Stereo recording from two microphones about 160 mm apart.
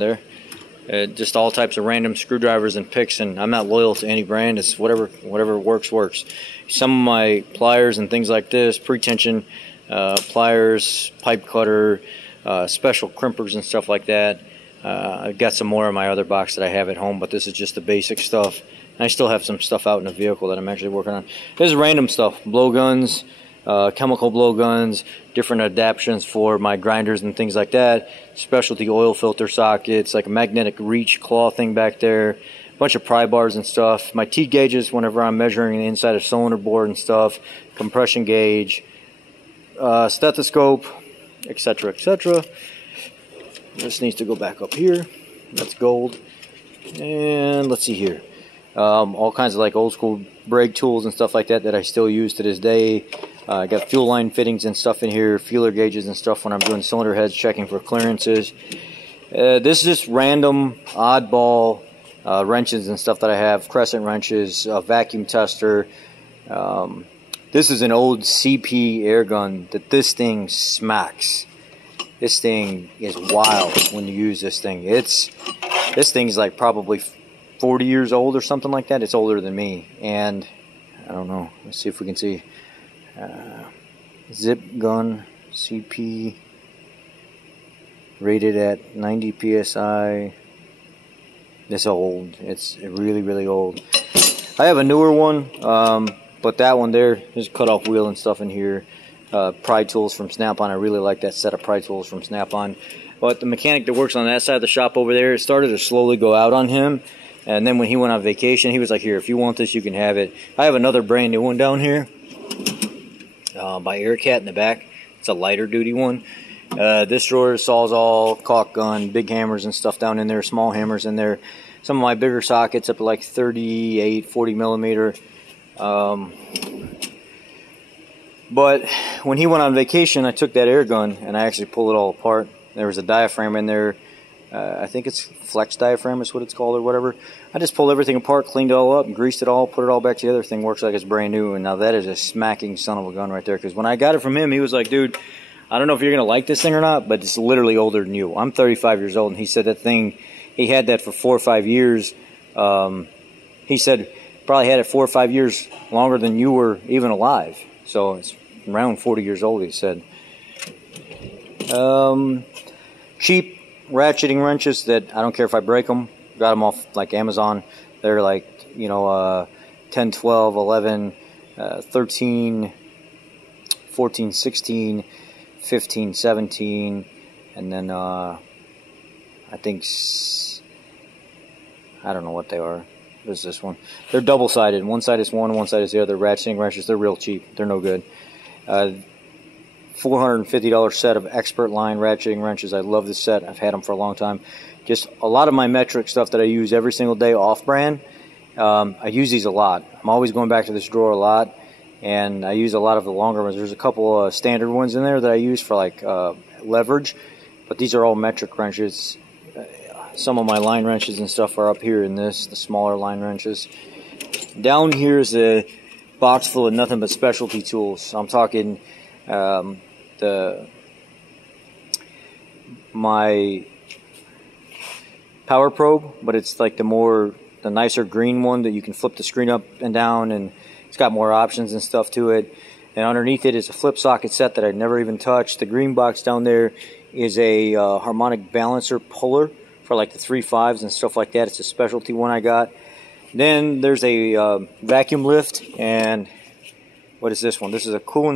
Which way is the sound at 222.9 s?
10° right (ahead or behind).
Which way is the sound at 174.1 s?
25° right (ahead or behind).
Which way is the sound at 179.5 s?
20° right (ahead or behind).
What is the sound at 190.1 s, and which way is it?
A man's voice, 15° right (ahead or behind).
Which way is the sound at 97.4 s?
35° right (ahead or behind).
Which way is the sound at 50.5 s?
25° right (ahead or behind).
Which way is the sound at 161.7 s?
30° right (ahead or behind).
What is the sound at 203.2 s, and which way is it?
Speech, 15° right (ahead or behind).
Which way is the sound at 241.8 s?
10° right (ahead or behind).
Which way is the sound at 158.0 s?
10° right (ahead or behind).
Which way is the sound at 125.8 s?
35° right (ahead or behind).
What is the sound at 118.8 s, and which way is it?
Speech, 5° right (ahead or behind).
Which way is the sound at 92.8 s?
15° right (ahead or behind).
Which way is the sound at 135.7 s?
15° right (ahead or behind).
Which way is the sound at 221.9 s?
15° right (ahead or behind).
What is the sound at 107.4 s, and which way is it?
Speech, 15° right (ahead or behind).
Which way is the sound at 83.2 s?
15° right (ahead or behind).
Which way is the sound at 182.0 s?
15° right (ahead or behind).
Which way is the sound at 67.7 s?
25° right (ahead or behind).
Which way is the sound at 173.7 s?
25° right (ahead or behind).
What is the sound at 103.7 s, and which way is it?
Speech, 10° right (ahead or behind).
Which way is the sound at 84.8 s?
20° right (ahead or behind).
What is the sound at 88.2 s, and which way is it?
Speech, 20° right (ahead or behind).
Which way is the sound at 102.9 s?
30° right (ahead or behind).